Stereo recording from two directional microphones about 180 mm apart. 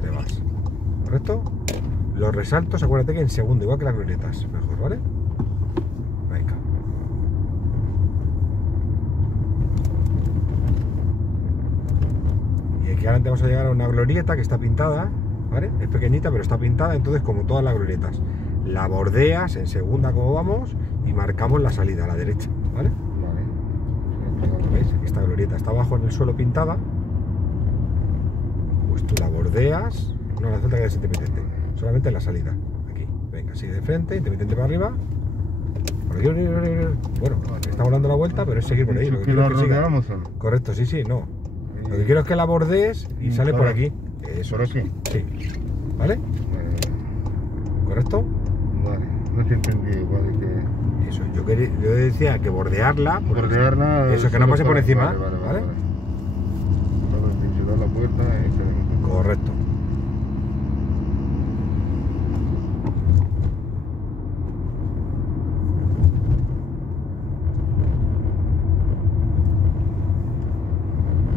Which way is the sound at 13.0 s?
20° left (ahead or behind).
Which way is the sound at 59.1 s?
20° left (ahead or behind).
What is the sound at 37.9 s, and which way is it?
Speech, 20° left (ahead or behind).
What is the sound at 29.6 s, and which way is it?
Speech, 20° left (ahead or behind).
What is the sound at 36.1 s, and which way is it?
Speech, 20° left (ahead or behind).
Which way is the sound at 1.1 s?
15° left (ahead or behind).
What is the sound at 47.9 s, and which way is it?
Speech, 20° left (ahead or behind).